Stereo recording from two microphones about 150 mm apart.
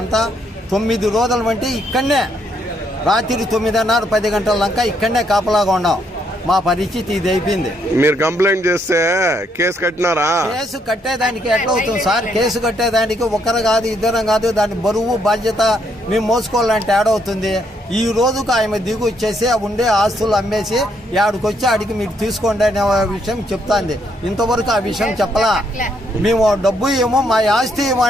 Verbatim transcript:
అంతా తొమ్మిది రోజుల వంటి ఇక్కడనే రాత్రి తొమ్మిదిన్నర పది గంటల దాకా ఇక్కడనే కాపలాగా ఉన్నాం. మా పరిస్థితి ఇది అయిపోయింది. మీరు కంప్లైంట్ చేస్తే కేసు కట్టినారా? కేసు కట్టేదానికి ఎట్లా అవుతుంది సార్? కేసు కట్టేదానికి ఒకరు కాదు ఇద్దరం కాదు, దాని బరువు బాధ్యత మేము మోసుకోవాలంటే ఏడవుతుంది. ఈ రోజుకు ఆమె దిగు వచ్చేసి ఉండే ఆస్తులు అమ్మేసి ఆడికి వచ్చి ఆడికి మీరు తీసుకోండి అనే విషయం చెప్తాంది. ఇంతవరకు ఆ విషయం చెప్పలా. మేము డబ్బు ఏమో మా ఆస్తి ఏమో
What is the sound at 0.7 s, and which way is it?
A man's voice, centre (ahead or behind).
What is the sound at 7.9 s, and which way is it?
A man's voice, 15° right (ahead or behind).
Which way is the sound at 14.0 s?
Centre (ahead or behind).